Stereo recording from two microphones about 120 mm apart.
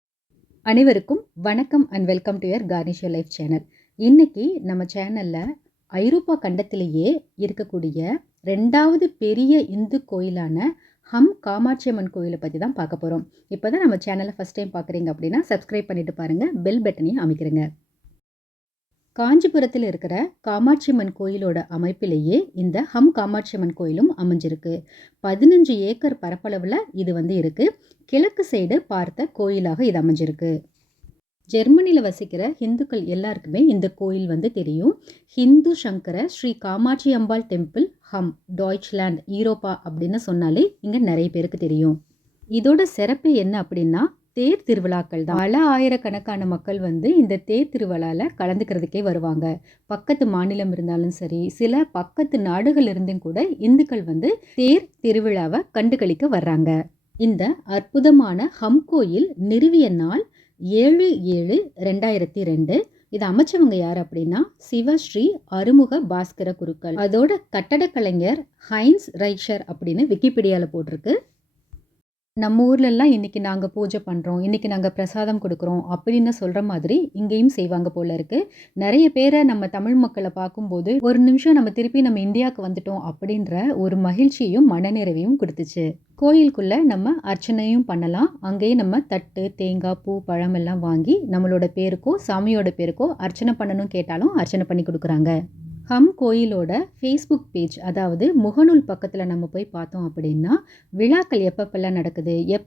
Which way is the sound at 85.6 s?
15° left (ahead or behind).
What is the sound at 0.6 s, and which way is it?
Speech, 20° left (ahead or behind).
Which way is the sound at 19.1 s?
35° left (ahead or behind).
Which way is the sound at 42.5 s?
20° left (ahead or behind).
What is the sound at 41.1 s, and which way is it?
Speech, 30° left (ahead or behind).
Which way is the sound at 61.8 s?
35° left (ahead or behind).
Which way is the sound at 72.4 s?
20° left (ahead or behind).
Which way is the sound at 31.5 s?
40° left (ahead or behind).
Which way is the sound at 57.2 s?
35° left (ahead or behind).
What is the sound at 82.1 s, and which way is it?
A woman's voice, 20° left (ahead or behind).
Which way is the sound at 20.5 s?
35° left (ahead or behind).